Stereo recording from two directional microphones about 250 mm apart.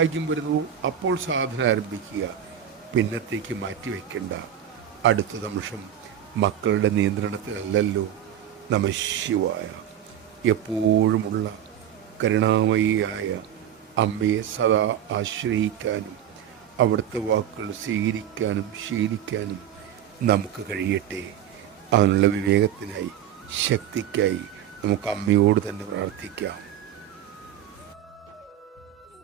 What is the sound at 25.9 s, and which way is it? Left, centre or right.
Speech, right.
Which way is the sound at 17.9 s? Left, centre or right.
Right.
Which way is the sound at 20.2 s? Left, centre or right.
Right.